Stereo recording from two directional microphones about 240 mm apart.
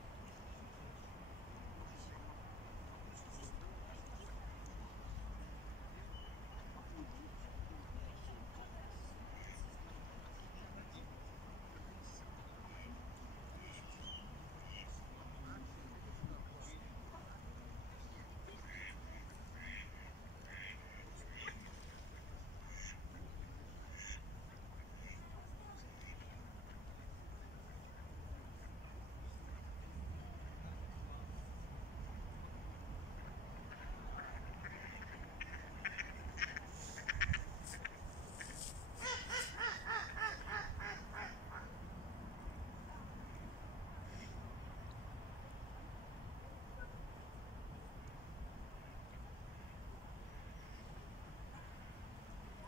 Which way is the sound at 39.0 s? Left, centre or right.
Centre.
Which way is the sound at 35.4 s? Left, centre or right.
Left.